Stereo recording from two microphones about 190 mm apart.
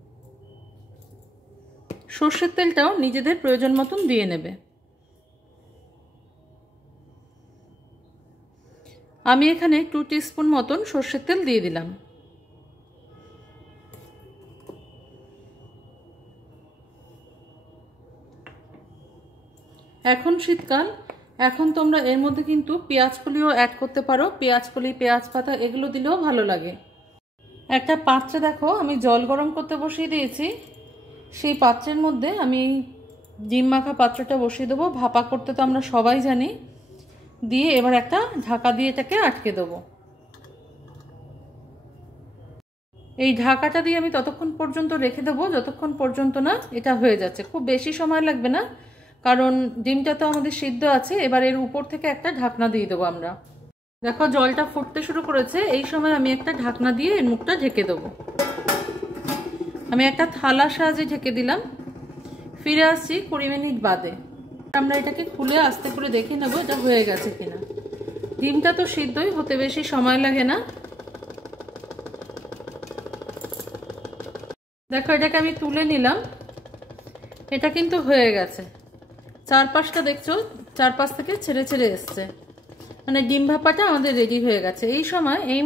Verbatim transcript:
সরষের তেলটাও নিজেদের প্রয়োজন মতন দিয়ে নেবে। আমি এখানে টু টিস্পুন মতন সরষের তেল দিয়ে দিলাম। এখন শীতকাল, এখন তোমরা এর মধ্যে কিন্তু পেঁয়াজ কলিও অ্যাড করতে পারো। পেঁয়াজ কলি, পেঁয়াজ পাতা এগুলো দিলেও ভালো লাগে। একটা পাত্রে দেখো আমি জল গরম করতে বসিয়ে দিয়েছি। সেই পাত্রের মধ্যে আমি ডিম মাখা পাত্রটা বসিয়ে দেবো। ভাপা করতে তো আমরা সবাই জানি। দিয়ে এবার একটা ঢাকা দিয়ে এটাকে আটকে দেবো। এই ঢাকাটা দিয়ে আমি ততক্ষণ পর্যন্ত রেখে দেবো যতক্ষণ পর্যন্ত না এটা হয়ে যাচ্ছে। খুব বেশি সময় লাগবে না, কারণ ডিমটা তো আমাদের সিদ্ধ আছে। এবার এর উপর থেকে একটা ঢাকনা দিয়ে দেবো আমরা। দেখো জলটা ফুটতে শুরু করেছে। এই সময় আমি একটা ঢাকনা দিয়ে এর মুখটা ঢেকে দেবো। আমি একটা থালার সাহায্যে ঢেকে দিলাম। ফিরে আসছি কুড়ি মিনিট বাদে। আমরা এটাকে খুলে আস্তে করে দেখে নেবো এটা হয়ে গেছে কিনা। ডিমটা তো সিদ্ধই, হতে বেশি সময় লাগে না। দেখো এটাকে আমি তুলে নিলাম। এটা কিন্তু হয়ে গেছে। চারপাশটা দেখছো, চারপাশ থেকে ছেড়ে ছেড়ে এসছে, মানে ডিম ভাপাটা আমাদের রেডি হয়ে গেছে। এই সময় এই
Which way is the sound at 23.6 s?
5° left (ahead or behind).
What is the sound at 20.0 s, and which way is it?
Speech, 25° right (ahead or behind).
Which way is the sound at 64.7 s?
15° right (ahead or behind).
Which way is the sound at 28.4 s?
15° right (ahead or behind).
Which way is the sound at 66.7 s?
20° right (ahead or behind).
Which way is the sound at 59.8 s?
5° right (ahead or behind).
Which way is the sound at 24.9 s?
Centre (ahead or behind).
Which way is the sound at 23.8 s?
20° left (ahead or behind).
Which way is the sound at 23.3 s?
10° right (ahead or behind).